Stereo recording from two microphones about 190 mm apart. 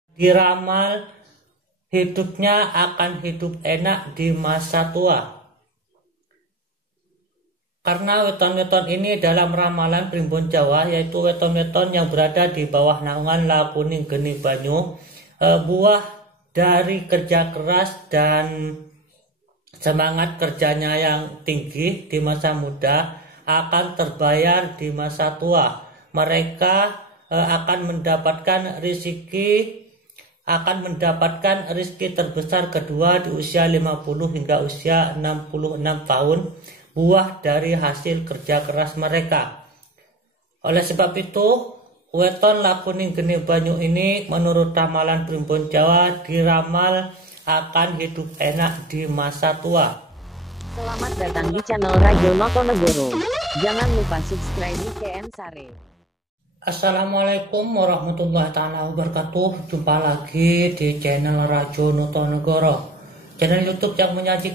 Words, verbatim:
diramal hidupnya akan hidup enak di masa tua. Karena weton-weton ini dalam ramalan Primbon Jawa, yaitu weton-weton yang berada di bawah naungan La Kuning Geni Banyu, e, buah dari kerja keras dan semangat kerjanya yang tinggi di masa muda akan terbayar di masa tua. Mereka e, akan mendapatkan rezeki akan mendapatkan rezeki terbesar kedua di usia lima puluh hingga usia enam puluh enam tahun, buah dari hasil kerja keras mereka. Oleh sebab itu, weton La Kuning Geni Banyu ini menurut ramalan Primbon Jawa diramal akan hidup enak di masa tua. Selamat datang di channel Radio Notonegoro. Jangan lupa subscribe di K M Sare. Assalamualaikum warahmatullahi taala wabarakatuh. Jumpa lagi di channel Radio Notonegoro, channel YouTube yang menyajikan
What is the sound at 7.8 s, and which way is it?
Speech, 55° right (ahead or behind).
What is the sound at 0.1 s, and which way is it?
Speech, 50° right (ahead or behind).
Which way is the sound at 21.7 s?
50° right (ahead or behind).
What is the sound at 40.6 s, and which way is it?
Speech, 55° right (ahead or behind).